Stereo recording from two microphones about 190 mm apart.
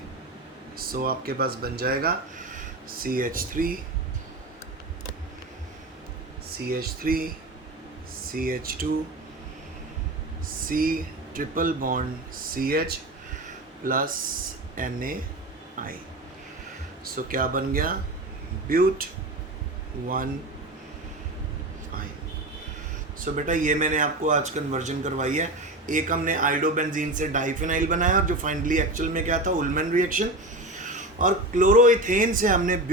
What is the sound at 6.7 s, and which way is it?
Speech, 55° right (ahead or behind).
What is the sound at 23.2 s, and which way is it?
Speech, 40° right (ahead or behind).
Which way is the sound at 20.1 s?
45° right (ahead or behind).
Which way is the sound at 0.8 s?
50° right (ahead or behind).